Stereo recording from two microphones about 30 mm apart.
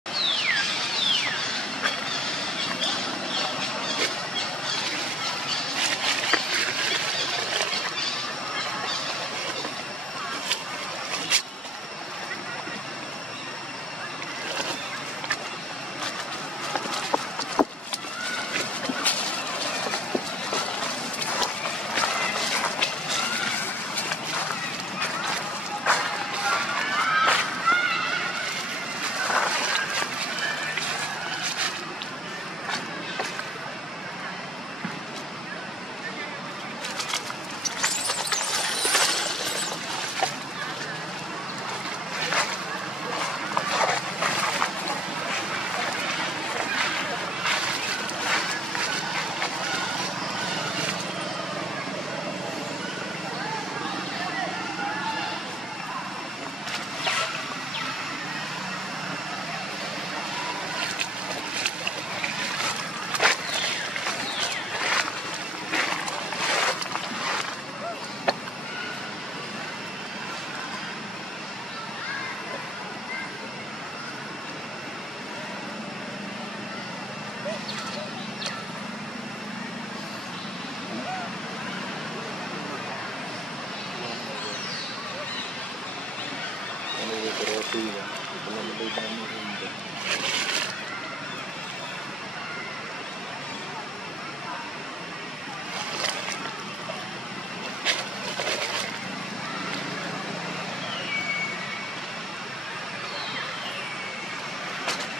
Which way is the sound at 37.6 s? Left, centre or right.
Centre.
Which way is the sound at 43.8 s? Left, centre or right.
Right.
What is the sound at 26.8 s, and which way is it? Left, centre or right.
Music, centre.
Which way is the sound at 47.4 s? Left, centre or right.
Right.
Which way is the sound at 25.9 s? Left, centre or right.
Centre.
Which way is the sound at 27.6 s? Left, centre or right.
Centre.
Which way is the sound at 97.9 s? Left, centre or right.
Right.